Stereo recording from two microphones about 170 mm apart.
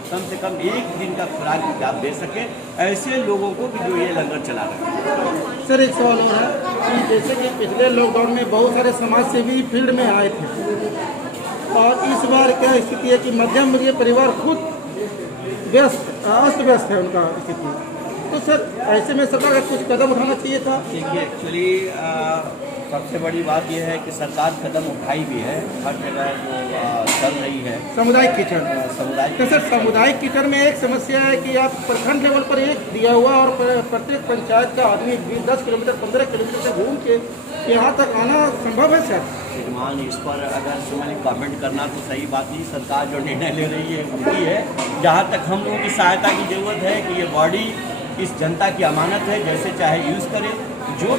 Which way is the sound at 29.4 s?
80° left.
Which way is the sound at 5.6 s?
90° left.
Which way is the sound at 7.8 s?
85° left.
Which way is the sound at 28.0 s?
90° left.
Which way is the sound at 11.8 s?
90° left.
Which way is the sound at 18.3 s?
85° left.